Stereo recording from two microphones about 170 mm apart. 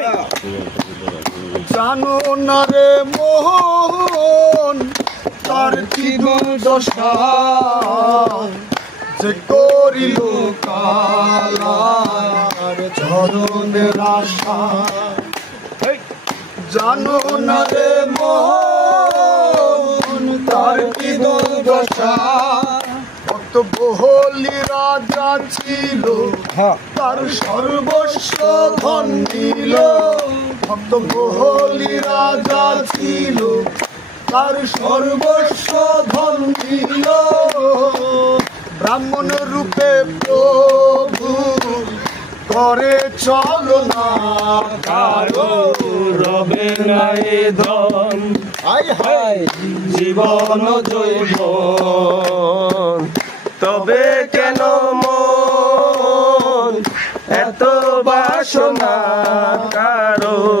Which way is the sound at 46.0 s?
50° right (ahead or behind).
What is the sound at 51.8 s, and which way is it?
Mantra, 35° right (ahead or behind).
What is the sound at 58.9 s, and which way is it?
Carnatic music, 20° left (ahead or behind).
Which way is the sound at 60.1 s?
10° right (ahead or behind).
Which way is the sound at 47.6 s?
45° right (ahead or behind).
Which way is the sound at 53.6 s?
10° right (ahead or behind).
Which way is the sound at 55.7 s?
25° left (ahead or behind).